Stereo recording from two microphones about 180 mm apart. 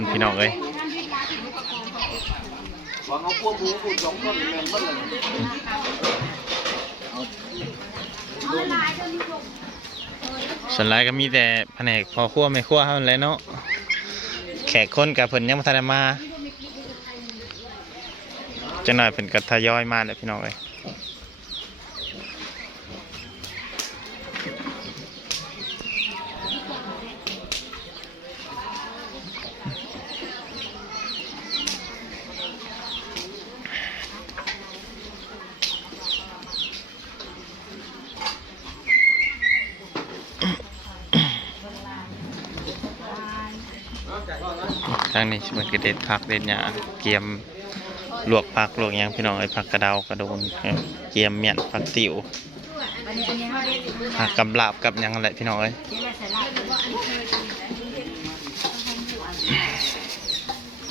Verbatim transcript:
พี่น้องเอ้ยส่วนหลายก็มีแต่แผนกพอคั่วไม่คั่วเท่านั้นแหละเนาะแขกคนกับเพิ่นยังบ่ทันได้มาจังหน่อยเพิ่นก็ทยอยมาแล้วพี่น้องเอ้ยทางนี้มันกระเด็ดผักเด็ดหญ้าเกียมลวกผักลวกยังพี่น้องไอ้ผักกระเดากระโดนเกียมเมี่ยนผักติ๋วผักกับลาบกับยังอะไรพี่น้องเอ้ย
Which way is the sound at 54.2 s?
Centre (ahead or behind).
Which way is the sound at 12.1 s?
20° right (ahead or behind).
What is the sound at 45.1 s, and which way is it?
Speech, 5° left (ahead or behind).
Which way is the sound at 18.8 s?
10° left (ahead or behind).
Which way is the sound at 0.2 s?
10° left (ahead or behind).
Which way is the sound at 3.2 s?
60° left (ahead or behind).